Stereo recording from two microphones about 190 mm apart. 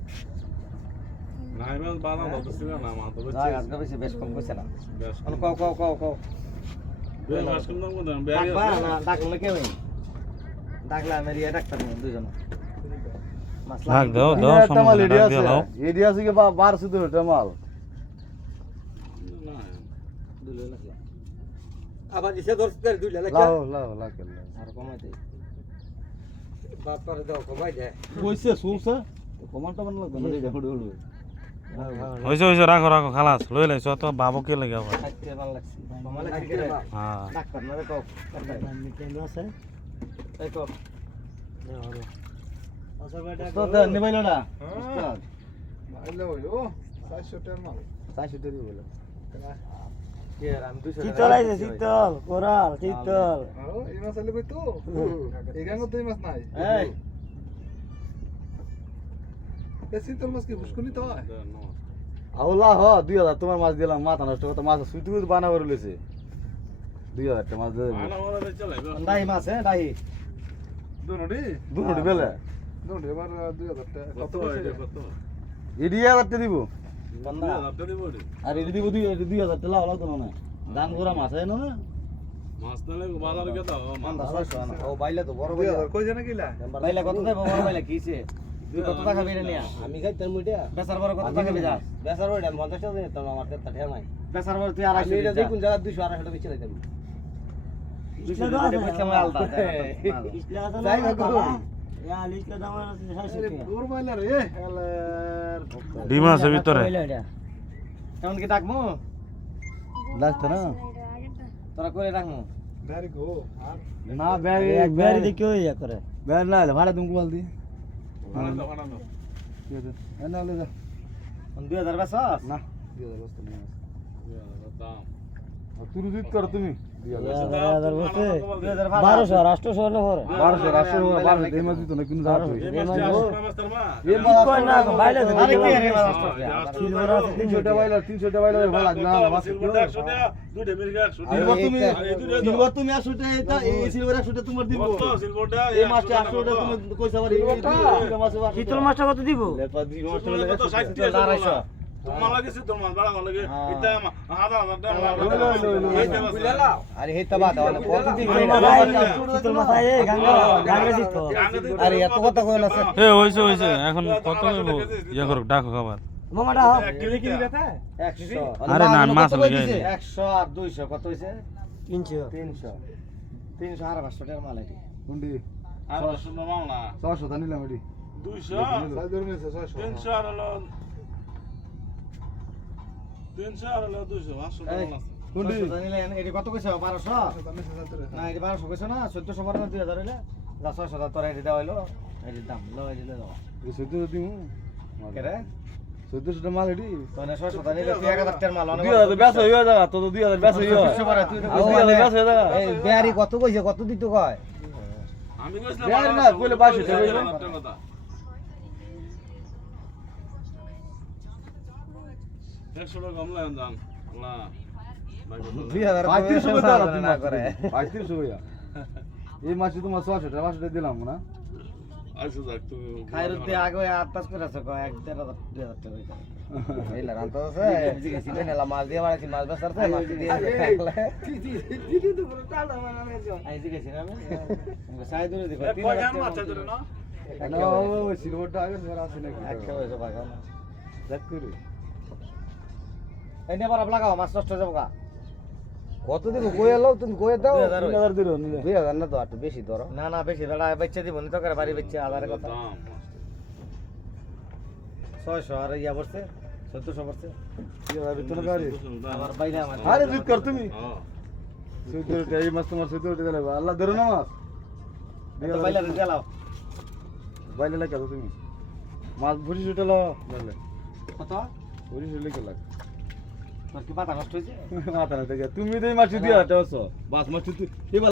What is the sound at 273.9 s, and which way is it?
Speech, 30° right (ahead or behind).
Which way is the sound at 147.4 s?
45° right (ahead or behind).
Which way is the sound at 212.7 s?
50° right (ahead or behind).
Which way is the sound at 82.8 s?
45° left (ahead or behind).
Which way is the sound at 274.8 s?
65° right (ahead or behind).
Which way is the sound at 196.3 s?
60° right (ahead or behind).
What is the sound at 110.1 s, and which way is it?
Speech, 60° right (ahead or behind).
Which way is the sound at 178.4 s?
45° right (ahead or behind).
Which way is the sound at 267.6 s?
60° right (ahead or behind).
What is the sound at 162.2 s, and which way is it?
Speech, 10° right (ahead or behind).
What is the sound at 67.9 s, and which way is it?
Speech, 50° right (ahead or behind).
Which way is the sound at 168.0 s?
35° right (ahead or behind).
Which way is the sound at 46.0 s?
50° right (ahead or behind).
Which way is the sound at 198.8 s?
60° right (ahead or behind).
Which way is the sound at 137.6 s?
55° right (ahead or behind).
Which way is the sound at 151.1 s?
30° right (ahead or behind).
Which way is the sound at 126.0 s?
60° right (ahead or behind).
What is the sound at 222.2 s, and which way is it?
Speech, 45° right (ahead or behind).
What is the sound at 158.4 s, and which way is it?
A man's voice, 10° left (ahead or behind).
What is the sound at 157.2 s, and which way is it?
A man's voice, 5° right (ahead or behind).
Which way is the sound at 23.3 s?
50° right (ahead or behind).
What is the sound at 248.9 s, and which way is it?
A man's voice, 5° right (ahead or behind).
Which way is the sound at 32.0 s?
15° right (ahead or behind).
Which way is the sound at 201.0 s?
30° right (ahead or behind).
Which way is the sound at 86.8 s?
30° right (ahead or behind).